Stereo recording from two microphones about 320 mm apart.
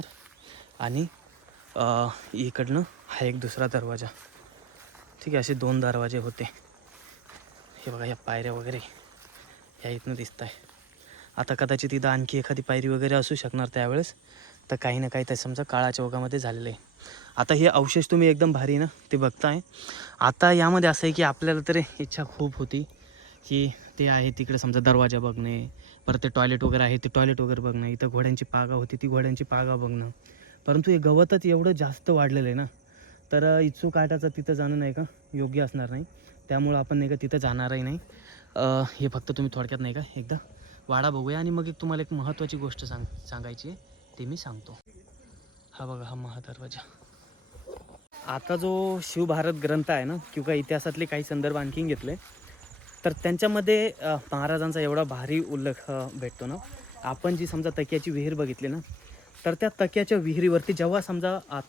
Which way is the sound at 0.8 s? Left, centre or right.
Centre.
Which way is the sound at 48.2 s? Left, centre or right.
Centre.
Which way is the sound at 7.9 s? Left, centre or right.
Right.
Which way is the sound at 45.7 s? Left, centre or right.
Centre.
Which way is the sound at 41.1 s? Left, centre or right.
Centre.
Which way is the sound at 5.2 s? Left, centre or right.
Right.